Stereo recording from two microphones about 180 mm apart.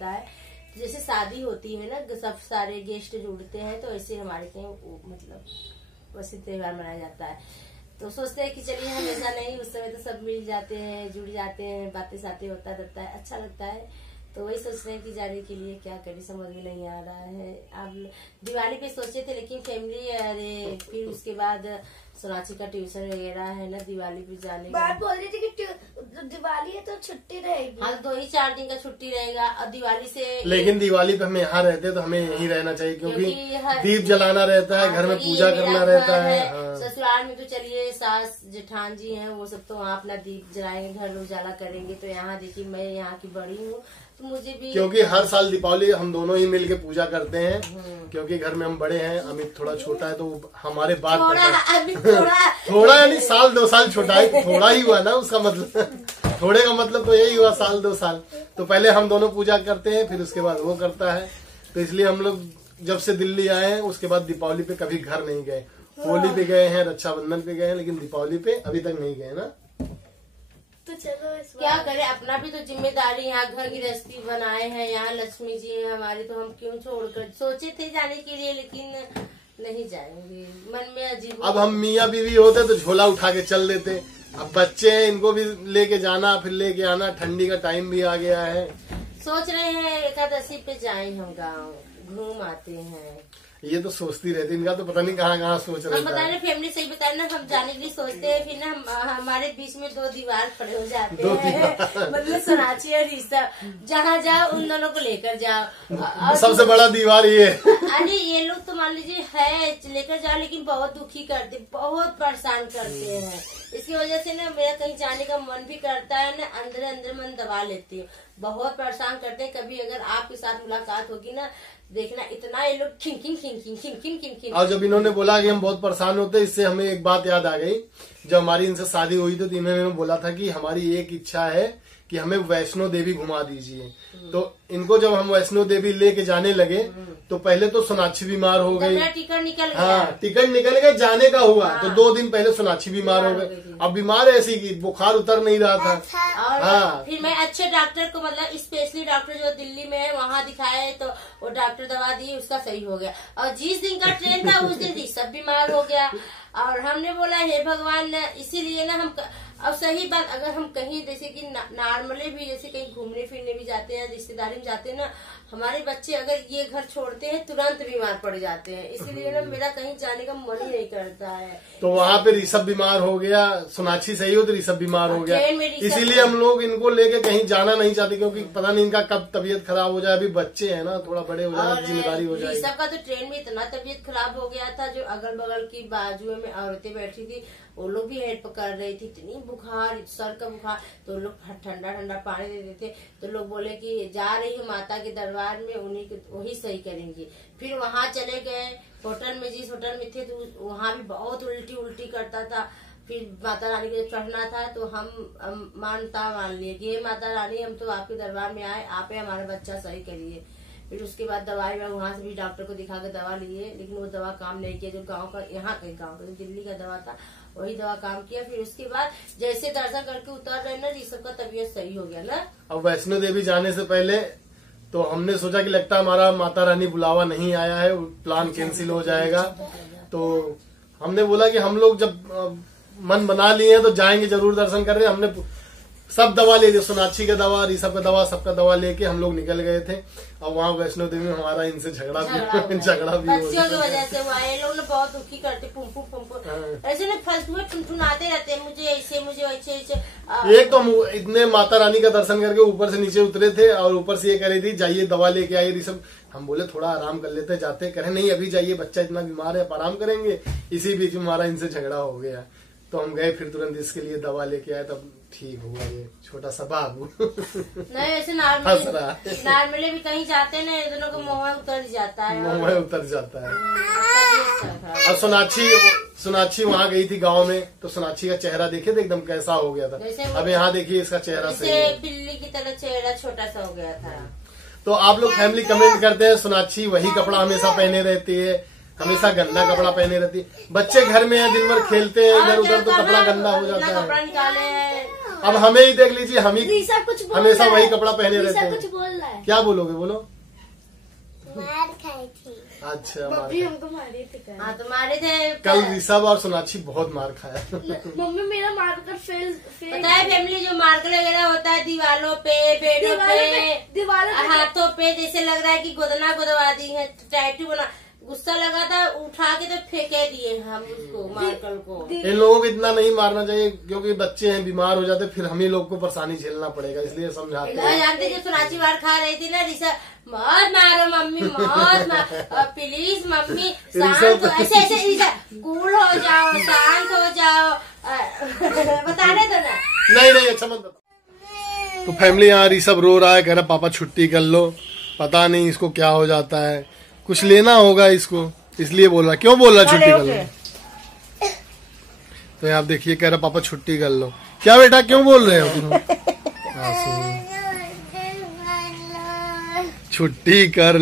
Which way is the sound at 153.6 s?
25° left (ahead or behind).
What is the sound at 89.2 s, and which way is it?
A woman's voice, 20° left (ahead or behind).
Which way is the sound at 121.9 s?
25° left (ahead or behind).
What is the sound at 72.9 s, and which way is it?
A woman's voice, 20° left (ahead or behind).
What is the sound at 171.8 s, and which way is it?
Speech, 5° right (ahead or behind).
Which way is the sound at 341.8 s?
10° left (ahead or behind).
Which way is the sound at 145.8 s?
15° left (ahead or behind).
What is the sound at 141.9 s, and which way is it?
A man's voice, 5° right (ahead or behind).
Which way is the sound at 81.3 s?
5° right (ahead or behind).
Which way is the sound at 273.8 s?
30° left (ahead or behind).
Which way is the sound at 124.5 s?
5° right (ahead or behind).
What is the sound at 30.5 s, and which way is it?
A man's voice, 5° right (ahead or behind).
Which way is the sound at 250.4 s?
5° right (ahead or behind).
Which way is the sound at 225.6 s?
10° right (ahead or behind).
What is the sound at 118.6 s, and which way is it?
A woman's voice, 20° left (ahead or behind).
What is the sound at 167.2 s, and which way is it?
A woman's voice, 25° left (ahead or behind).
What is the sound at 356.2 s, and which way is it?
Chicken, 20° left (ahead or behind).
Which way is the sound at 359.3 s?
15° left (ahead or behind).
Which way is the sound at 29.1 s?
20° left (ahead or behind).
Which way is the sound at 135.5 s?
5° right (ahead or behind).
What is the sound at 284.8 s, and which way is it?
Speech, 10° right (ahead or behind).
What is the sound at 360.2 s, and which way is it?
Speech, 10° left (ahead or behind).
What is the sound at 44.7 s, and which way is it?
Speech, 5° right (ahead or behind).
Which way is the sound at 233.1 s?
10° right (ahead or behind).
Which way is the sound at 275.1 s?
5° right (ahead or behind).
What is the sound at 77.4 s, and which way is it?
A woman's voice, 20° left (ahead or behind).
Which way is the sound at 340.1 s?
5° right (ahead or behind).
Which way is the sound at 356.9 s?
25° left (ahead or behind).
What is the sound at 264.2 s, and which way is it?
A man's voice, 5° right (ahead or behind).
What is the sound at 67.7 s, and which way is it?
A man's voice, 5° right (ahead or behind).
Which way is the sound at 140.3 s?
Centre (ahead or behind).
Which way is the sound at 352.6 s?
5° left (ahead or behind).